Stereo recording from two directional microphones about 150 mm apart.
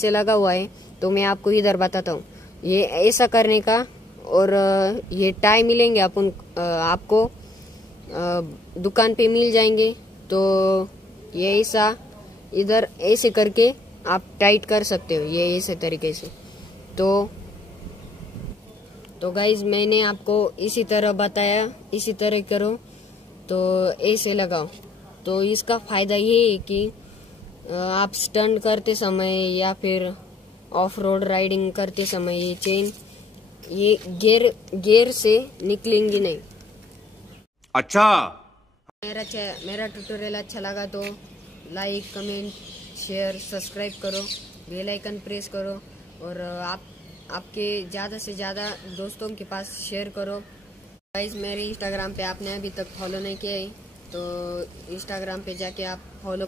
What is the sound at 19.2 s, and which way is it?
Speech, 35° left (ahead or behind).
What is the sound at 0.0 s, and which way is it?
Speech, 15° left (ahead or behind).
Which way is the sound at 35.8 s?
15° left (ahead or behind).